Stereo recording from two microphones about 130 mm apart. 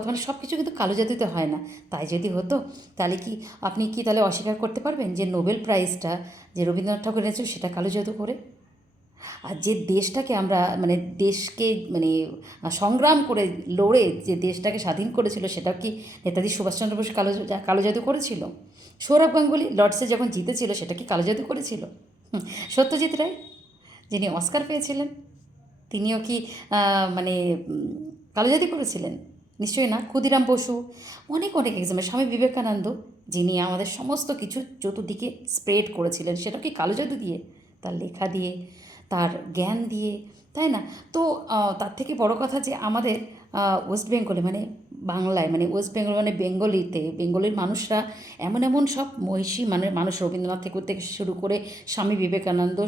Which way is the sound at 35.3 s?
25° right (ahead or behind).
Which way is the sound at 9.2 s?
25° right (ahead or behind).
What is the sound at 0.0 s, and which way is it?
A woman's voice, 25° right (ahead or behind).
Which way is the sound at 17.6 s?
20° right (ahead or behind).